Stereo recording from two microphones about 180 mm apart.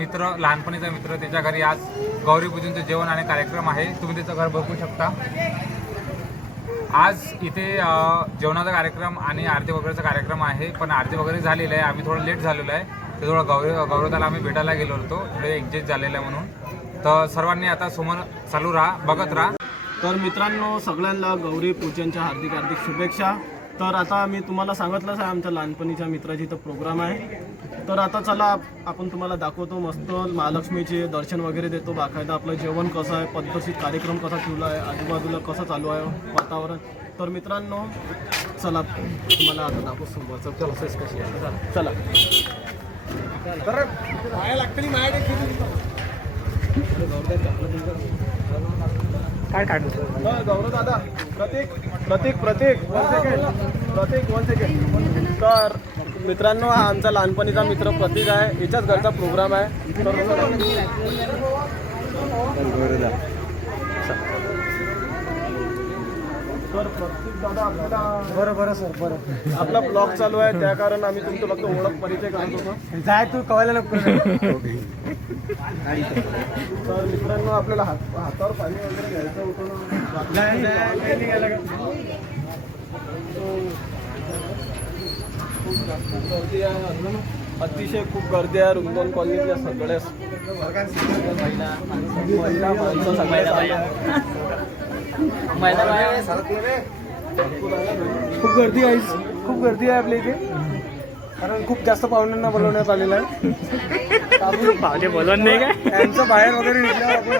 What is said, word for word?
मित्र, लहानपणीचा मित्र, त्याच्या घरी आज गौरी पूजनचं जेवण आणि कार्यक्रम आहे. तुम्ही त्याचं घर बघू शकता. आज इथे जेवणाचा कार्यक्रम आणि आरती वगैरेचा कार्यक्रम आहे. पण आरती वगैरे झालेला आहे, आम्ही थोडं लेट झालेलो आहे. तर थोडं गौरी गौरवताला आम्ही भेटायला गेलो होतो, थोडे एक्झेस्ट झालेलं आहे म्हणून. तर सर्वांनी आता समोर चालू राहा, बघत राहा. तर मित्रांनो, सगळ्यांना गौरी पूजनच्या हार्दिक हार्दिक शुभेच्छा. तर आता मी तुम्हाला सांगितलंच आहे आमच्या लहानपणीच्या मित्राची इथं प्रोग्राम आहे. तर आता चला आपण तुम्हाला दाखवतो, मस्त महालक्ष्मीचे दर्शन वगैरे देतो. बाकायदा आपलं जेवण कसं आहे, पद्धतशीर कार्यक्रम कसा ठेवला आहे, आजूबाजूला कसं चालू आहे वातावरण. तर मित्रांनो चला तुम्हाला आता दाखवतो समोरचं प्रोसेस कशी आहे. चला काय काढतो गौरव दादा. प्रतीक प्रतीक प्रतीक वन सेकंड प्रतीक वन सेकंड तर मित्रांनो, हा आमचा लहानपणीचा मित्र प्रतीक आहे. याच्याच घरचा प्रोग्राम आहे. तर प्रतीक दादा आपल्याला बरं बरं सर बरं आपला ब्लॉग चालू आहे, त्या कारण आम्ही तुमचं फक्त ओळख परिचय करत होतो. जाय तू कळायला नको. तर मित्रांनो, आपल्याला हात हातावर पाणी वगैरे घ्यायचं होतं ना. खूप गर्दी आहे, अतिशय खूप गर्दी आहे. रुंदोन कॉलनीतल्या सगळ्याच महिला माणसं सगळ्या खूप गर्दी आहे. खूप गर्दी आहे आपल्या इथे, कारण खूप जास्त पाहुण्यांना बोलवण्यात आलेलं आहे. बोलवून नाही काय यांचं बाहेर वगैरे निघल्यावर आपण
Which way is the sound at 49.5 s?
10° left (ahead or behind).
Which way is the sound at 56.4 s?
10° left (ahead or behind).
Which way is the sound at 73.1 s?
15° right (ahead or behind).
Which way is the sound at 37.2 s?
Centre (ahead or behind).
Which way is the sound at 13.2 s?
15° right (ahead or behind).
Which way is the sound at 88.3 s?
10° right (ahead or behind).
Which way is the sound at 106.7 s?
5° left (ahead or behind).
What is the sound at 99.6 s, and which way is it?
Speech, 10° left (ahead or behind).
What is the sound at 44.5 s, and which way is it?
Speech, 30° left (ahead or behind).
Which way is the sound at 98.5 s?
35° left (ahead or behind).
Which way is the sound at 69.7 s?
15° left (ahead or behind).